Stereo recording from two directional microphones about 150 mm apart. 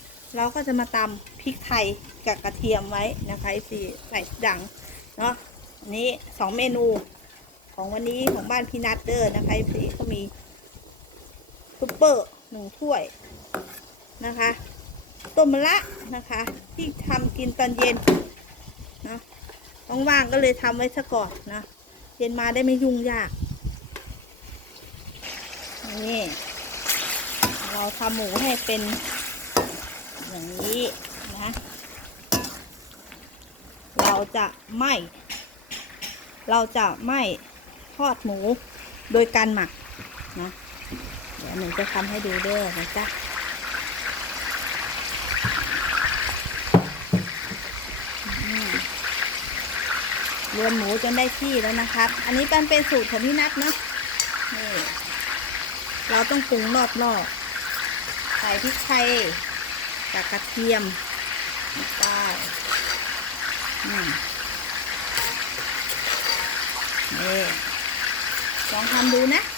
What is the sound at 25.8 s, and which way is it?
Speech, 25° left (ahead or behind).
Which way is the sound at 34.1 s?
45° left (ahead or behind).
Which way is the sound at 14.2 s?
65° left (ahead or behind).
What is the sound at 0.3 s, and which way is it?
Speech, 60° left (ahead or behind).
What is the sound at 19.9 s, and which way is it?
Speech, 80° left.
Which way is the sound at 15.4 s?
55° left (ahead or behind).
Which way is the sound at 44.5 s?
15° right (ahead or behind).